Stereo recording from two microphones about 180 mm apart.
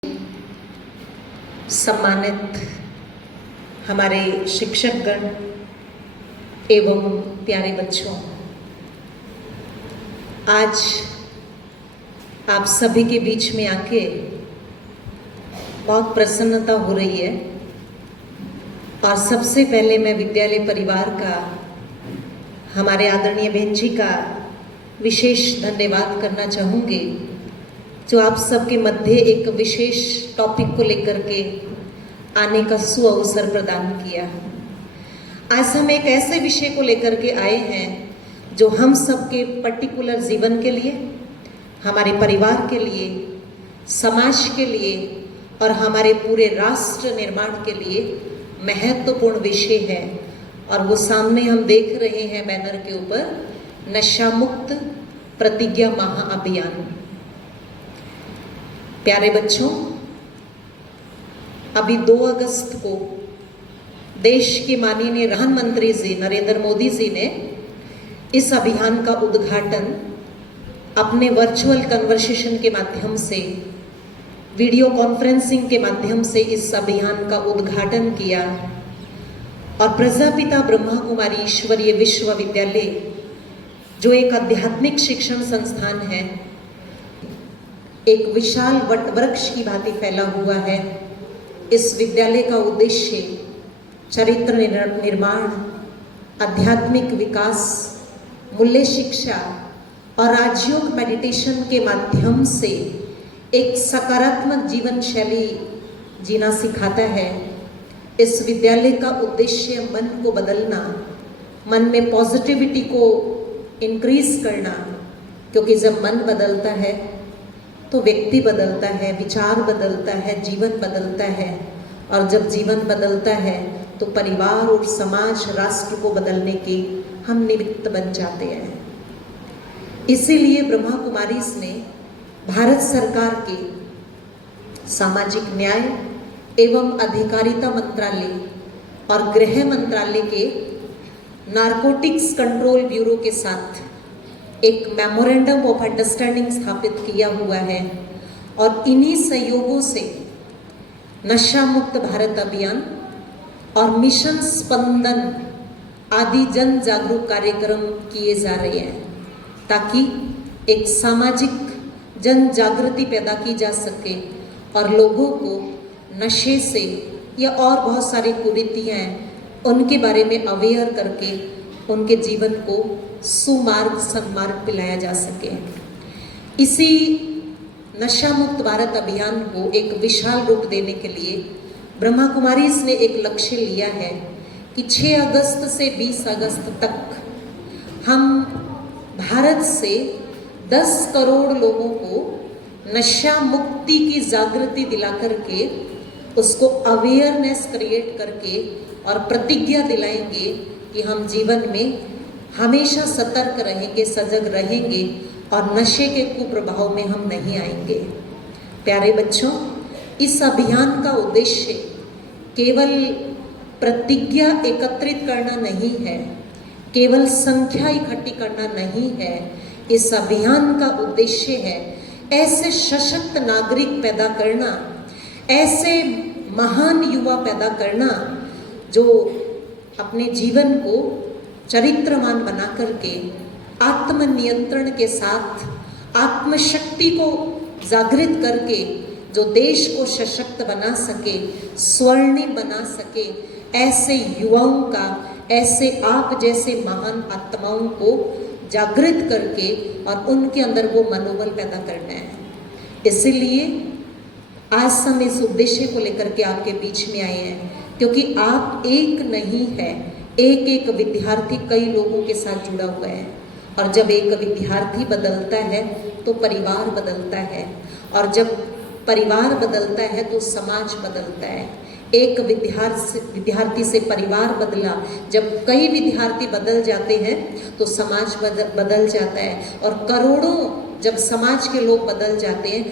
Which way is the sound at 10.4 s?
70° left (ahead or behind).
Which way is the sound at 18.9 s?
65° left (ahead or behind).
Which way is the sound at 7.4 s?
70° left (ahead or behind).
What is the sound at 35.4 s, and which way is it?
A woman's voice, 70° left (ahead or behind).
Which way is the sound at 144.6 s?
60° left (ahead or behind).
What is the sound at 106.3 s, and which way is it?
A woman's voice, 65° left (ahead or behind).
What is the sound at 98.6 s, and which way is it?
A woman's voice, 65° left (ahead or behind).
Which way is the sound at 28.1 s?
65° left (ahead or behind).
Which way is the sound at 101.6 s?
65° left (ahead or behind).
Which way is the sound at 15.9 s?
65° left (ahead or behind).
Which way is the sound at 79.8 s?
70° left (ahead or behind).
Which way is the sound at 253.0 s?
60° left (ahead or behind).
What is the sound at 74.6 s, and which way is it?
A woman's voice, 70° left (ahead or behind).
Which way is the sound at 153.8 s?
65° left (ahead or behind).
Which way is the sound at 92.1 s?
65° left (ahead or behind).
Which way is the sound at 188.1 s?
60° left (ahead or behind).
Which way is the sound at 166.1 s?
65° left (ahead or behind).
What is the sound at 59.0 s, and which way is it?
A woman's voice, 70° left (ahead or behind).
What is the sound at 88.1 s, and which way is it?
A woman's voice, 65° left (ahead or behind).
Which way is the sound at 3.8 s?
65° left (ahead or behind).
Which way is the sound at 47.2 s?
70° left (ahead or behind).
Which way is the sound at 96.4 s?
65° left (ahead or behind).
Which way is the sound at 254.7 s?
60° left (ahead or behind).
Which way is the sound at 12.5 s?
65° left (ahead or behind).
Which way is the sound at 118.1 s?
60° left (ahead or behind).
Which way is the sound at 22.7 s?
65° left (ahead or behind).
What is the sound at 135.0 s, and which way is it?
A woman's voice, 60° left (ahead or behind).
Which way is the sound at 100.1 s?
60° left (ahead or behind).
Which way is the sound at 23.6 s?
65° left (ahead or behind).